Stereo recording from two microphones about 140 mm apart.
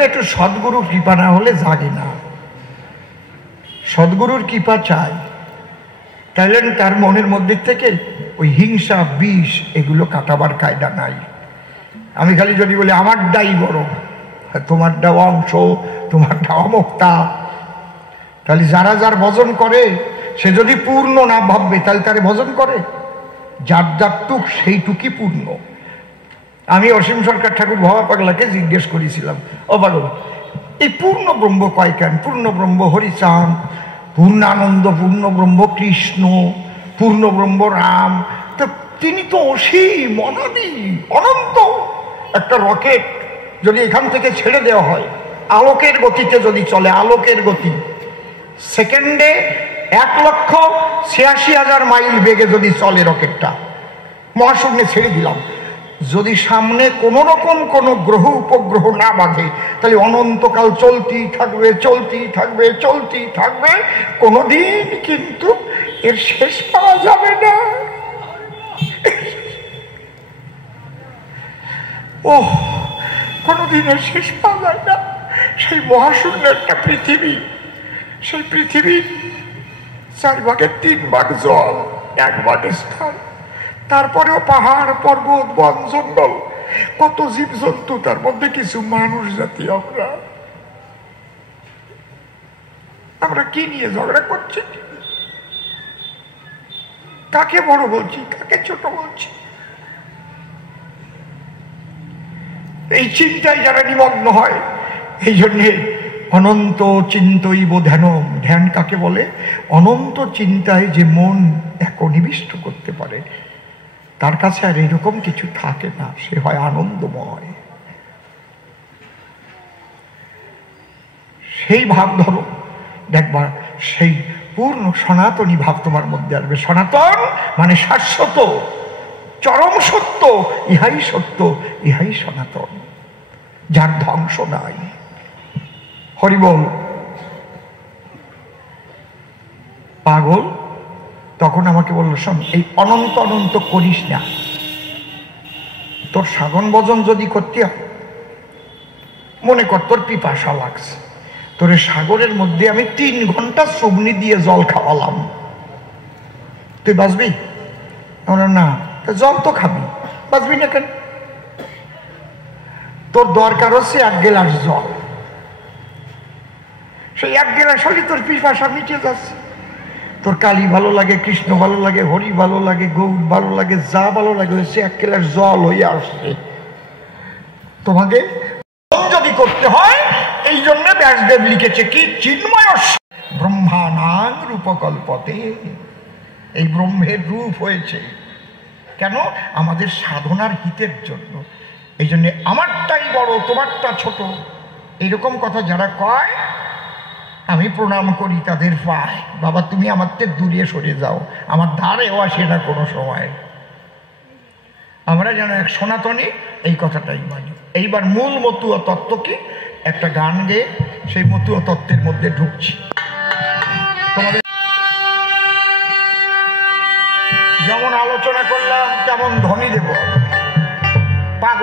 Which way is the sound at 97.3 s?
35° right (ahead or behind).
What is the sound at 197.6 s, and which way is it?
A man's voice, 35° right (ahead or behind).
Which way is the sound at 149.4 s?
30° right (ahead or behind).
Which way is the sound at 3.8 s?
30° right (ahead or behind).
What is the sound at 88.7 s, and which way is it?
A man's voice, 35° right (ahead or behind).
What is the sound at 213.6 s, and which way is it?
Tabla, 30° right (ahead or behind).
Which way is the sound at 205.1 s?
35° right (ahead or behind).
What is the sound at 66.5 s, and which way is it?
Music, 35° right (ahead or behind).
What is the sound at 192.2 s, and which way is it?
A man's voice, 40° right (ahead or behind).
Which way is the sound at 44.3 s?
35° right (ahead or behind).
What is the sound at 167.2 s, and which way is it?
A man's voice, 35° right (ahead or behind).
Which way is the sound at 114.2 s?
35° right (ahead or behind).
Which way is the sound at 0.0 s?
30° right (ahead or behind).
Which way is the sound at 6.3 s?
35° right (ahead or behind).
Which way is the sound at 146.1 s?
30° right (ahead or behind).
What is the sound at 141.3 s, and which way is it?
A man's voice, 35° right (ahead or behind).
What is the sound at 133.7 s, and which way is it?
A man's voice, 35° right (ahead or behind).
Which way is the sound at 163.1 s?
35° right (ahead or behind).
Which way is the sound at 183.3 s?
35° right (ahead or behind).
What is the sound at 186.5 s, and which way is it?
A man's voice, 35° right (ahead or behind).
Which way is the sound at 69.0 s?
35° right (ahead or behind).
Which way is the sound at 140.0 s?
35° right (ahead or behind).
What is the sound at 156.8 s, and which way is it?
A man's voice, 30° right (ahead or behind).